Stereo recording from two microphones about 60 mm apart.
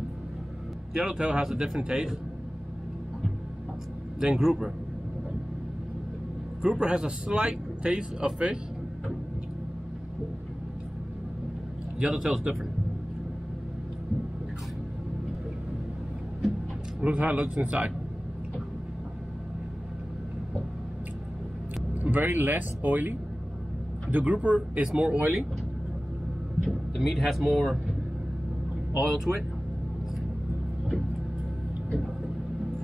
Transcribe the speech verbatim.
Yellowtail has a different taste than grouper. Grouper has a slight taste of fish. Yellowtail is different. Look how it looks inside. Very less oily. The grouper is more oily. The meat has more oil to it.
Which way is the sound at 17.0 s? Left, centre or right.
Right.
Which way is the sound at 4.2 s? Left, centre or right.
Centre.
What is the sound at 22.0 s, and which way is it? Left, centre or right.
Speech, right.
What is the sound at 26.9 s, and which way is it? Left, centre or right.
Speech, centre.